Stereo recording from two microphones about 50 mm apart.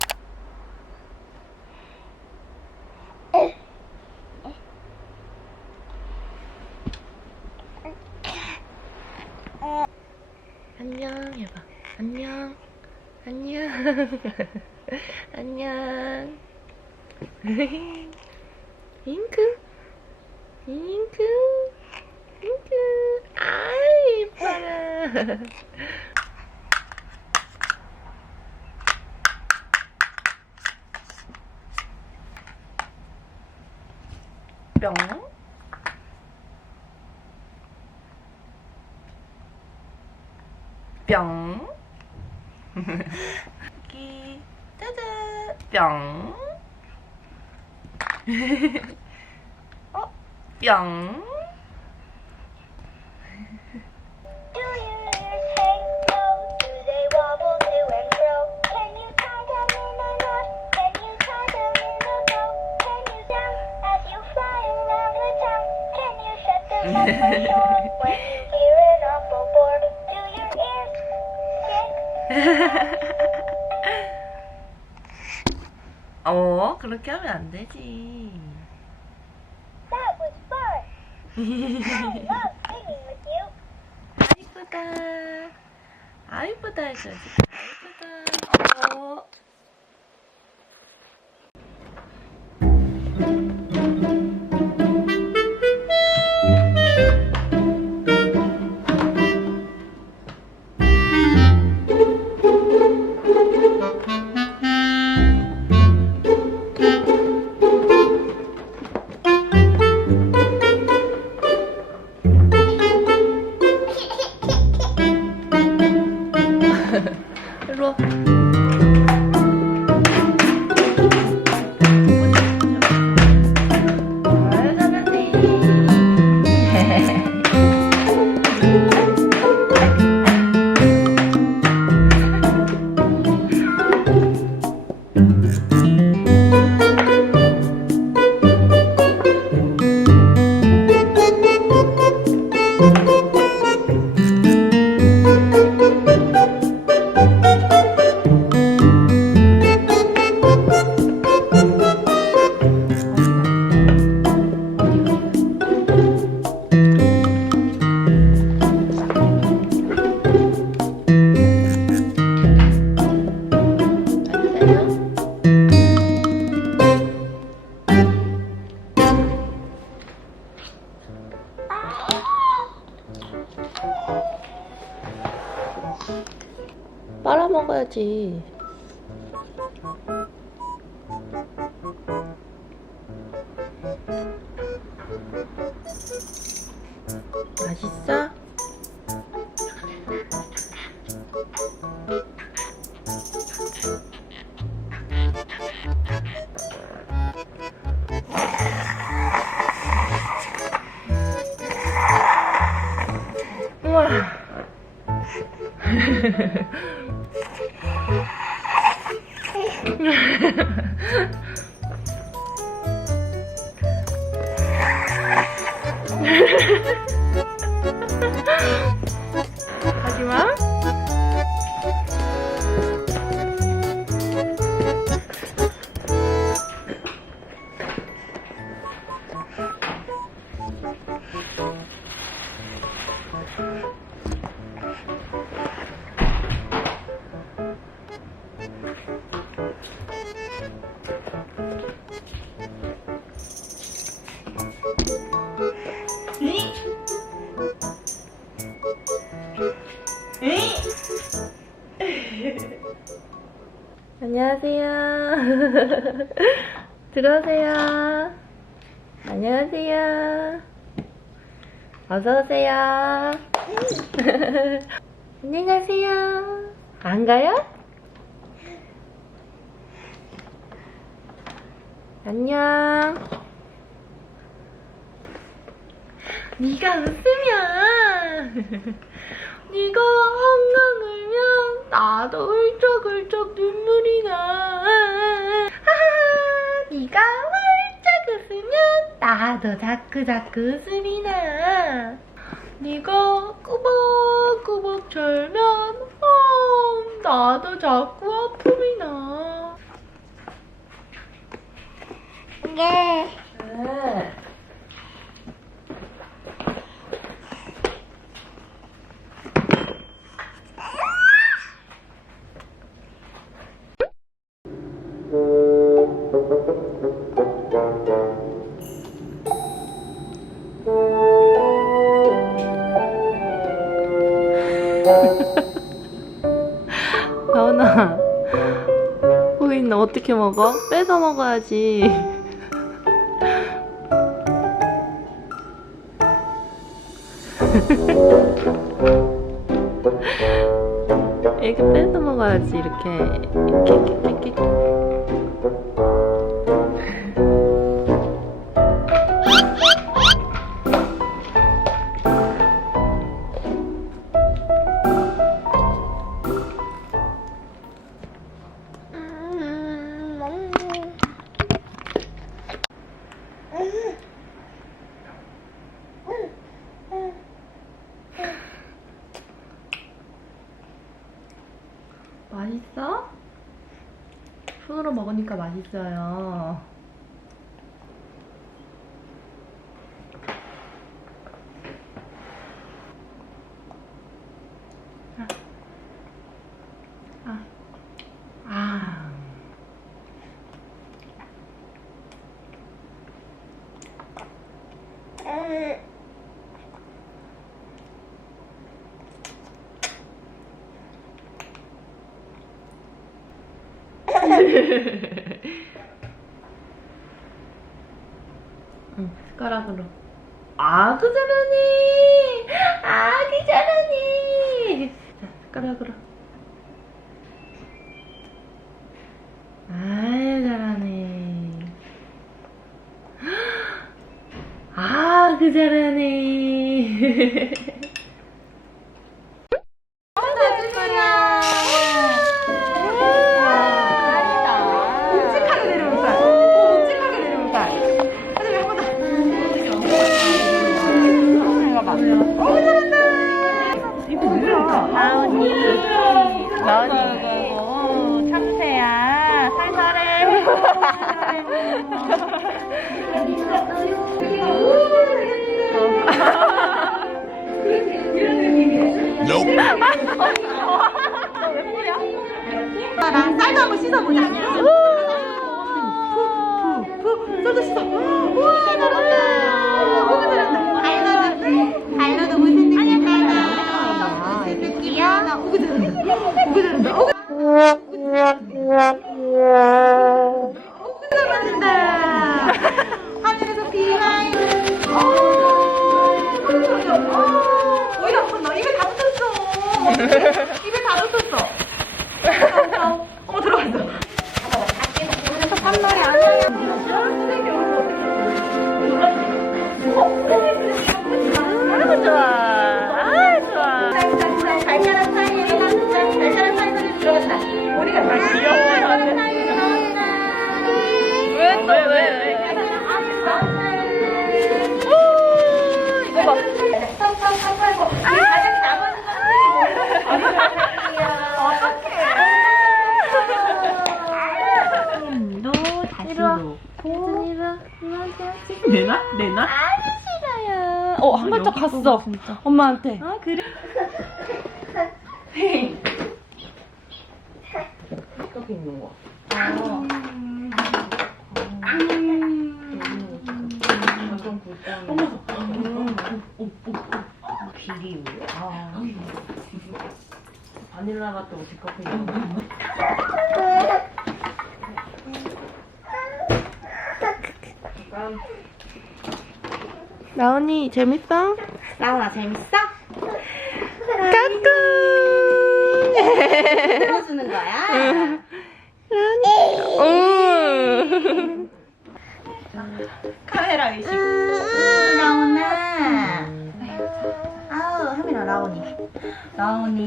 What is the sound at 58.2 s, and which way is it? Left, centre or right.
Hands, right.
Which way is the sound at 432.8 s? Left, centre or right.
Left.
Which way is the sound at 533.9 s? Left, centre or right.
Left.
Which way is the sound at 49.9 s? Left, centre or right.
Left.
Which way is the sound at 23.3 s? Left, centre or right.
Right.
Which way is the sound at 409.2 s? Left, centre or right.
Right.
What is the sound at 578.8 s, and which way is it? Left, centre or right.
A woman's voice, centre.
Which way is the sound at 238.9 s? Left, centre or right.
Left.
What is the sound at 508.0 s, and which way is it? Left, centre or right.
Chatter, right.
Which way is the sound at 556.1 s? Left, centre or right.
Left.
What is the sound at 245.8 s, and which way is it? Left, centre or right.
Music, centre.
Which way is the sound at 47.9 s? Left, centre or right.
Left.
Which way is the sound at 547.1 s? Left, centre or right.
Left.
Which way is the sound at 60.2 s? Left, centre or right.
Right.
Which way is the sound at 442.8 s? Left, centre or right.
Centre.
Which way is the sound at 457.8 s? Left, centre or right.
Right.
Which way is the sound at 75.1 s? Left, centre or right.
Centre.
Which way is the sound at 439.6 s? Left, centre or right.
Left.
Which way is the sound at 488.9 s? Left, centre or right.
Centre.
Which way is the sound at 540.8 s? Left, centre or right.
Left.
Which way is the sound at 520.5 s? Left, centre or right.
Right.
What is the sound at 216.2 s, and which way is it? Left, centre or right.
Music, right.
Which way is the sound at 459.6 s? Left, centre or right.
Left.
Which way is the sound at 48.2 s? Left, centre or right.
Left.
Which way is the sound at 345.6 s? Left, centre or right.
Centre.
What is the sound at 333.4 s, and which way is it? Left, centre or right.
Music, centre.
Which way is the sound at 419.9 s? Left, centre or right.
Right.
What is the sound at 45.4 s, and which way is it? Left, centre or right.
Cat, left.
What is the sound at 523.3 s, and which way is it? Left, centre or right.
Chatter, left.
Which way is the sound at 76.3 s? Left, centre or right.
Left.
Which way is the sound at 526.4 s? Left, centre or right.
Left.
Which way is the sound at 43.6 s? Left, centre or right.
Left.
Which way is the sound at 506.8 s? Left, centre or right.
Right.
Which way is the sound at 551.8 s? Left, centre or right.
Left.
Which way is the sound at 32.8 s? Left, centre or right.
Left.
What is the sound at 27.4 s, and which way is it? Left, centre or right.
Computer keyboard, left.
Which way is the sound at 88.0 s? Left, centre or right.
Left.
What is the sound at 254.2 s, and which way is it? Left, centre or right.
Child singing, left.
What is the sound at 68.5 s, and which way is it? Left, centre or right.
Synthetic singing, right.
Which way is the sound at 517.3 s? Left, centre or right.
Left.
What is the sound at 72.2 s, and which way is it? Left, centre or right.
Music, left.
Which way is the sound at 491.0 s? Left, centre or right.
Right.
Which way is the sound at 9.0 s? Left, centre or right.
Left.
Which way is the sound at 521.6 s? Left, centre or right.
Left.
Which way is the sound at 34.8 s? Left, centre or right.
Left.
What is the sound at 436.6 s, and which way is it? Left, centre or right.
Howl, left.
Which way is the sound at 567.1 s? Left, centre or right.
Left.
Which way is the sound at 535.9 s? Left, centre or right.
Right.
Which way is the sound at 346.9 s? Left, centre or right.
Right.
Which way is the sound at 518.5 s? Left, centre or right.
Right.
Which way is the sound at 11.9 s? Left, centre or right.
Right.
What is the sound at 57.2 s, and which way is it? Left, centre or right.
Child singing, right.